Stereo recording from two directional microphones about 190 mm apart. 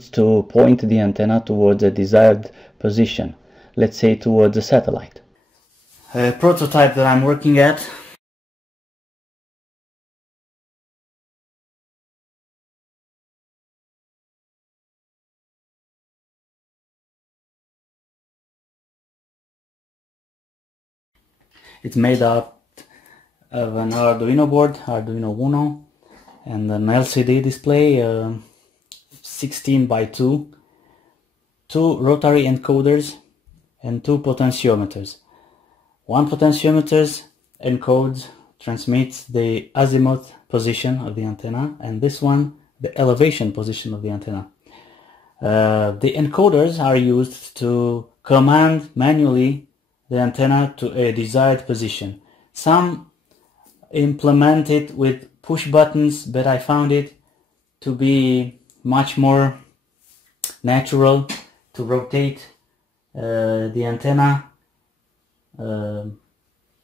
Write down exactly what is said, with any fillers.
to point the antenna towards a desired position, let's say towards a satellite. A prototype that I'm working at it's made up of an Arduino board, Arduino Uno, and an L C D display, uh, sixteen by two, two rotary encoders, and two potentiometers. One potentiometer encodes, transmits the azimuth position of the antenna, and this one the elevation position of the antenna. Uh, the encoders are used to command manually the antenna to a desired position. Some implement it with push buttons, but I found it to be much more natural to rotate uh, the antenna uh,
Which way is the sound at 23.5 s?
30° left (ahead or behind).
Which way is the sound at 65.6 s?
Centre (ahead or behind).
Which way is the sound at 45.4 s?
25° left (ahead or behind).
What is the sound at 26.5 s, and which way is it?
Speech, 25° left (ahead or behind).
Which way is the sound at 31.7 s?
30° left (ahead or behind).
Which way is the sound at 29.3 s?
30° left (ahead or behind).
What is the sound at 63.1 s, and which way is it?
Speech, centre (ahead or behind).